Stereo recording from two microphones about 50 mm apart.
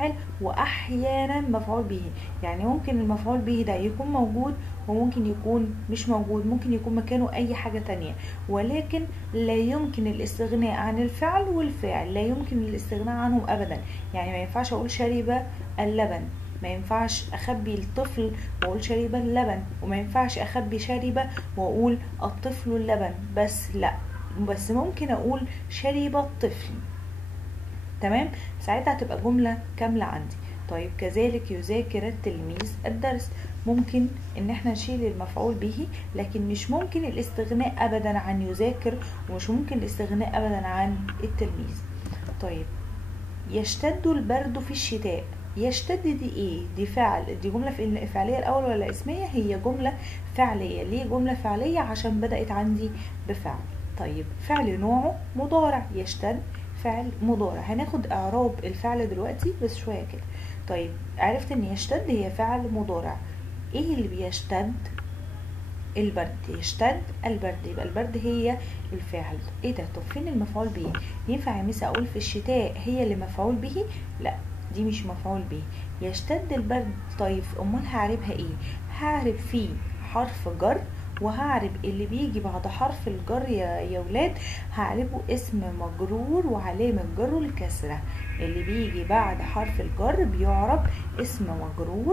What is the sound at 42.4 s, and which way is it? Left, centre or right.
A woman's voice, left.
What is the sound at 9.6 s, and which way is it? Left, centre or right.
A woman's voice, centre.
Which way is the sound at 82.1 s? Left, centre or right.
Centre.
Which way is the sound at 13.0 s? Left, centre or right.
Centre.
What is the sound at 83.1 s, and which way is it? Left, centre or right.
A woman's voice, centre.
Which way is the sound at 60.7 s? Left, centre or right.
Centre.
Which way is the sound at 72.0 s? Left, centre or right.
Centre.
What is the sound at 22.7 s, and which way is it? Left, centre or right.
A woman's voice, centre.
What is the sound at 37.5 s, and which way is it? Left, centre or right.
A woman's voice, centre.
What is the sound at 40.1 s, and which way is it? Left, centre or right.
A woman's voice, centre.